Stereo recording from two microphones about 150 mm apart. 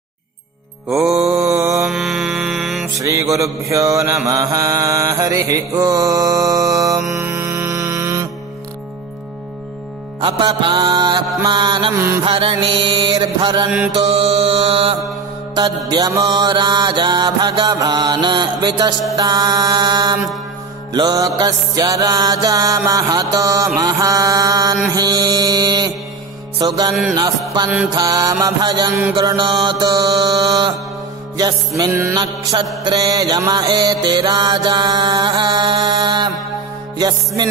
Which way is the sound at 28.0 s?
25° right (ahead or behind).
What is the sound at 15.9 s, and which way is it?
Mantra, 25° right (ahead or behind).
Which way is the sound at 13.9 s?
40° right (ahead or behind).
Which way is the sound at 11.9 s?
15° right (ahead or behind).